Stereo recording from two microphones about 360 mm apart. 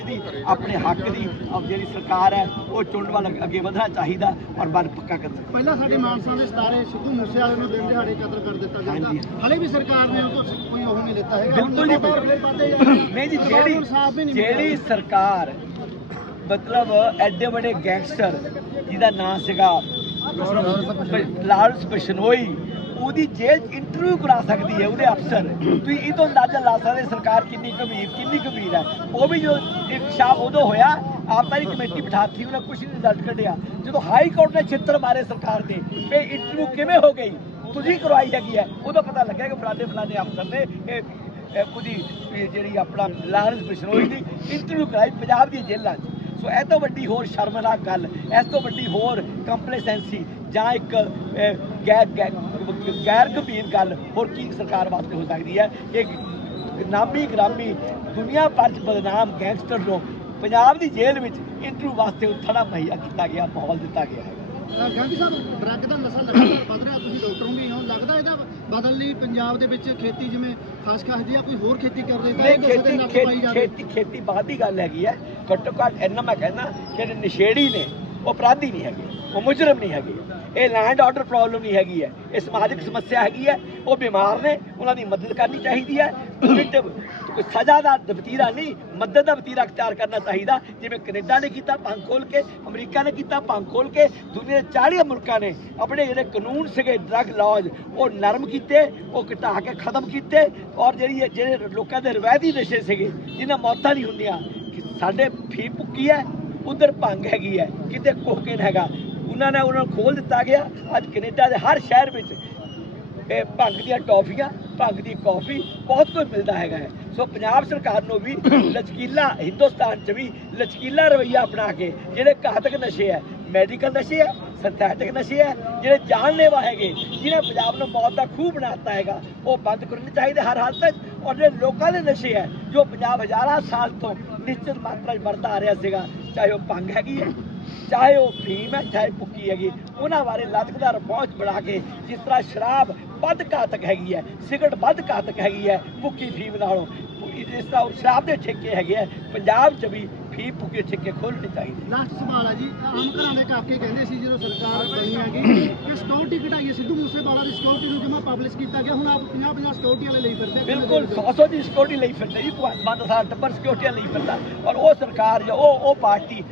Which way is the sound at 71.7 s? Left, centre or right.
Right.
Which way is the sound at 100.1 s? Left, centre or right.
Centre.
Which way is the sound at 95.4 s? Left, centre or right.
Centre.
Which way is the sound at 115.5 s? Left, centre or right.
Centre.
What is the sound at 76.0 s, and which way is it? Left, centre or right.
Speech, centre.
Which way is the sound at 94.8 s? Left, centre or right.
Centre.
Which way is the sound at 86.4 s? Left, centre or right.
Left.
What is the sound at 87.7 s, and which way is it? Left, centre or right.
Speech, centre.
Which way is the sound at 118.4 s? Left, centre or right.
Left.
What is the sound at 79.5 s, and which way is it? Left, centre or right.
Speech, centre.